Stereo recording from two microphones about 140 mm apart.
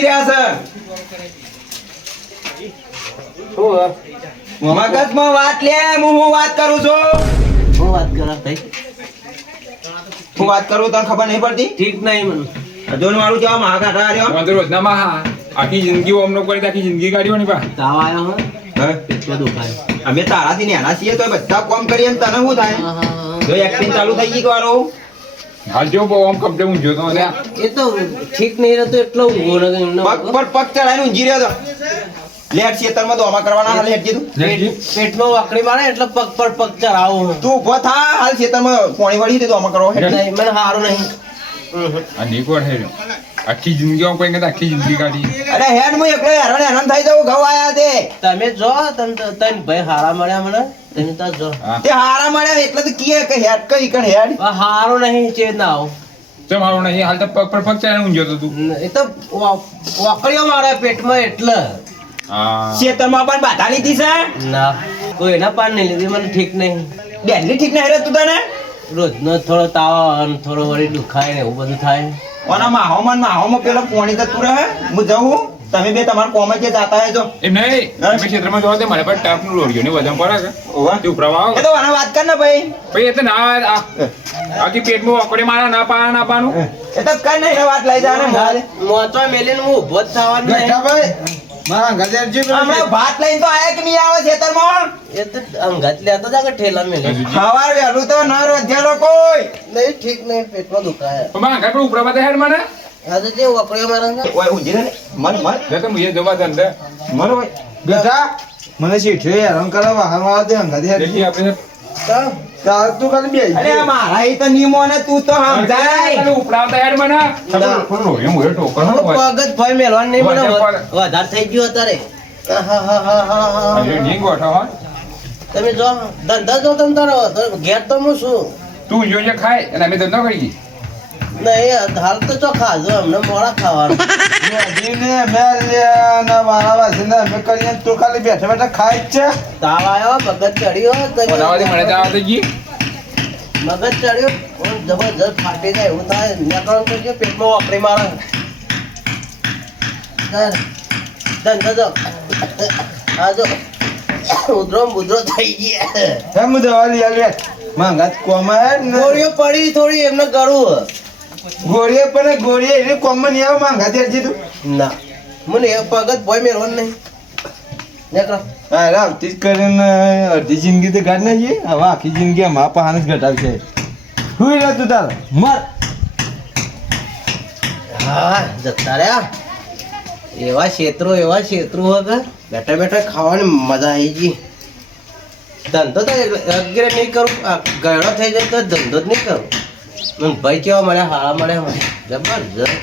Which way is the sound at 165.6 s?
Centre (ahead or behind).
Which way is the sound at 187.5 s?
10° right (ahead or behind).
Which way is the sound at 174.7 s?
30° left (ahead or behind).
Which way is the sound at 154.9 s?
5° left (ahead or behind).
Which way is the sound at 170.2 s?
10° right (ahead or behind).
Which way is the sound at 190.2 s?
10° right (ahead or behind).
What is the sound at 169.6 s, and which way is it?
A man's voice, 10° left (ahead or behind).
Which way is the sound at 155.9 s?
10° right (ahead or behind).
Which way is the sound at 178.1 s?
Centre (ahead or behind).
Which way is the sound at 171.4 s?
Centre (ahead or behind).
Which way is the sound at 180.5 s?
5° right (ahead or behind).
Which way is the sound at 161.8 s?
Centre (ahead or behind).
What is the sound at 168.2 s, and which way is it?
Speech, centre (ahead or behind).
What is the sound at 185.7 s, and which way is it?
Speech, 5° right (ahead or behind).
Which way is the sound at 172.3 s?
15° right (ahead or behind).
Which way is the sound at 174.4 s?
15° left (ahead or behind).